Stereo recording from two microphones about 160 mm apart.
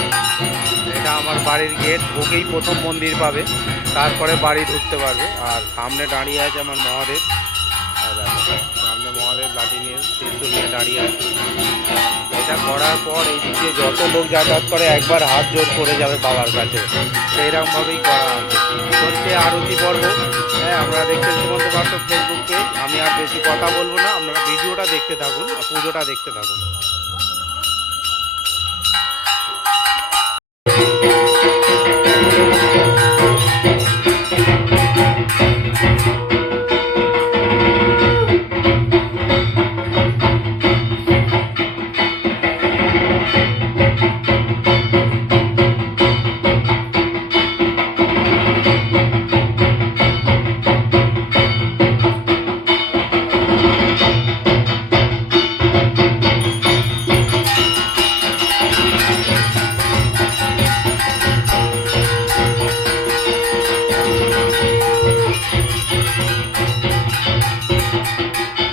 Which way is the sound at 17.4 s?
5° right (ahead or behind).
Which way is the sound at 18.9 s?
5° right (ahead or behind).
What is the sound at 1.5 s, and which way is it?
Speech, 10° right (ahead or behind).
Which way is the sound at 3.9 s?
5° right (ahead or behind).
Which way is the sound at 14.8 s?
Centre (ahead or behind).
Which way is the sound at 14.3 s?
20° left (ahead or behind).